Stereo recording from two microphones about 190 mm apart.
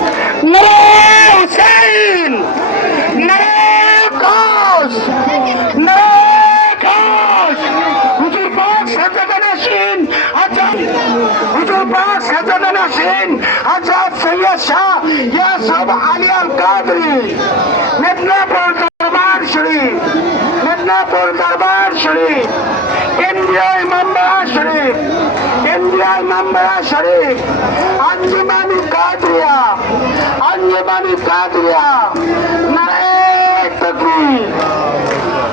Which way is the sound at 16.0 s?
15° left (ahead or behind).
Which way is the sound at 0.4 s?
30° left (ahead or behind).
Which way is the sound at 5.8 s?
30° left (ahead or behind).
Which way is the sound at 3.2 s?
40° left (ahead or behind).